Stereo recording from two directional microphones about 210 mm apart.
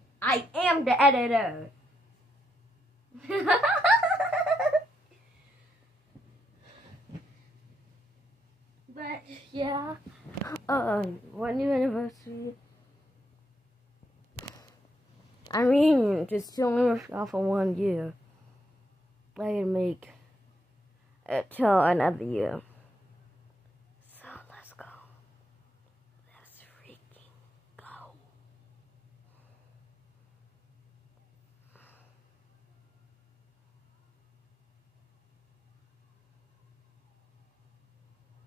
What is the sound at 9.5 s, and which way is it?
Speech, 20° right (ahead or behind).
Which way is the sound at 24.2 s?
10° left (ahead or behind).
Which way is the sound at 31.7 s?
10° left (ahead or behind).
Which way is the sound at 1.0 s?
5° right (ahead or behind).